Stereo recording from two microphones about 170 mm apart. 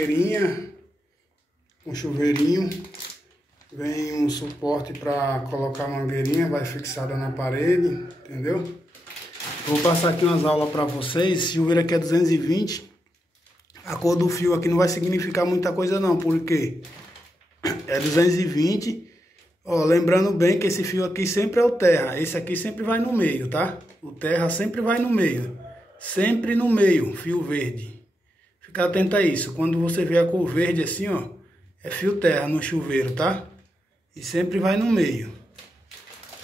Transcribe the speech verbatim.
Um chuveirinho, vem um suporte para colocar a mangueirinha, vai fixada na parede, entendeu? Vou passar aqui umas aulas para vocês. Esse chuveiro aqui é duzentos e vinte. A cor do fio aqui não vai significar muita coisa não, porque é duzentos e vinte. Ó, lembrando bem que esse fio aqui sempre é o terra, esse aqui sempre vai no meio, tá? O terra sempre vai no meio, sempre no meio, fio verde. Fica atento a isso, quando você vê a cor verde assim, ó, é fio terra no chuveiro, tá? E sempre vai no meio.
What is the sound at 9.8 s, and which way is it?
A man's voice, 30° left (ahead or behind).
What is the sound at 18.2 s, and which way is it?
A man's voice, 20° left (ahead or behind).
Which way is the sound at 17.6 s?
20° left (ahead or behind).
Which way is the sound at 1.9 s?
20° left (ahead or behind).